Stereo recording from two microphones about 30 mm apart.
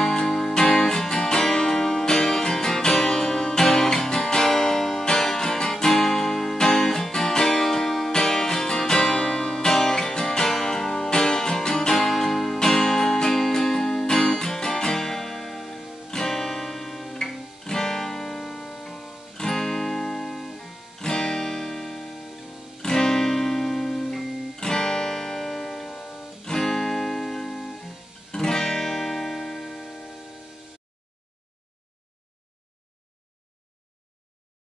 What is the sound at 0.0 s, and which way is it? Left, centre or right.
Music, centre.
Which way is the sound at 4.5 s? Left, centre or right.
Centre.